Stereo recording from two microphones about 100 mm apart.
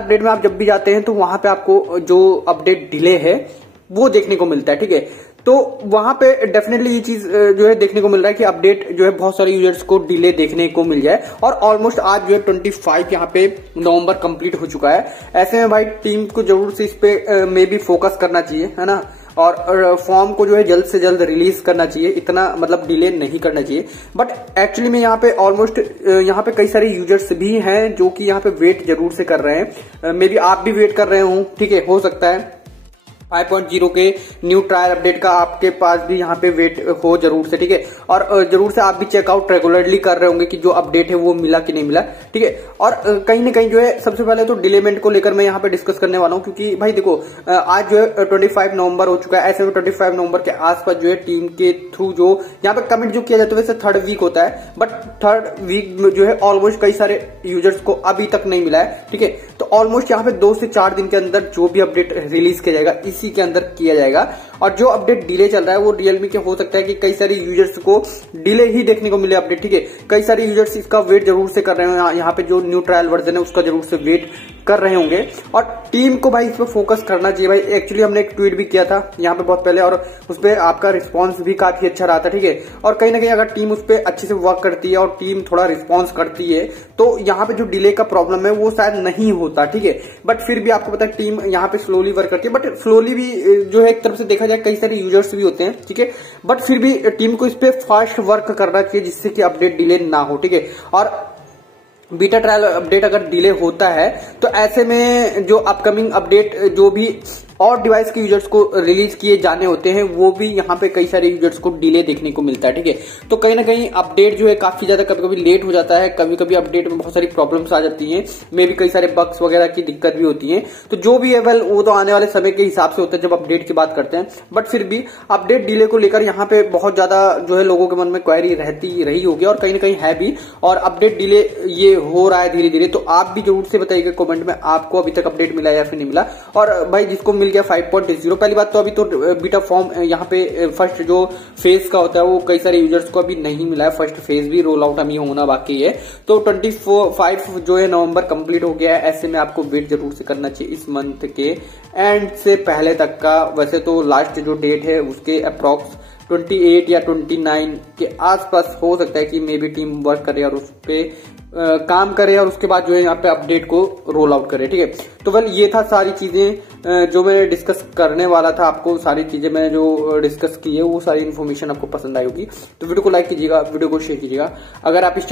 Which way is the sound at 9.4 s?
60° left (ahead or behind).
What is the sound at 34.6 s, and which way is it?
Speech, 40° left (ahead or behind).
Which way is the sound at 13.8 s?
70° left (ahead or behind).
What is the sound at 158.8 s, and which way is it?
A man's voice, 30° left (ahead or behind).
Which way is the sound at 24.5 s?
40° left (ahead or behind).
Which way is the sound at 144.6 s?
60° left (ahead or behind).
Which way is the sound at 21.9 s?
35° left (ahead or behind).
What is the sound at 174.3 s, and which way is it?
Speech, 50° left (ahead or behind).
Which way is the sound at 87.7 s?
30° left (ahead or behind).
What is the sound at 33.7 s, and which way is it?
Speech, 70° left (ahead or behind).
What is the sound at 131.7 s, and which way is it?
Speech, 45° left (ahead or behind).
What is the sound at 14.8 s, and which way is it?
Speech, 30° left (ahead or behind).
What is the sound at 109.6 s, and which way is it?
Speech, 30° left (ahead or behind).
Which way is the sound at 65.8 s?
35° left (ahead or behind).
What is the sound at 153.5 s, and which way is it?
A man's voice, 40° left (ahead or behind).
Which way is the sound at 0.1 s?
25° left (ahead or behind).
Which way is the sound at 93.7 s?
50° left (ahead or behind).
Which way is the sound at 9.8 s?
40° left (ahead or behind).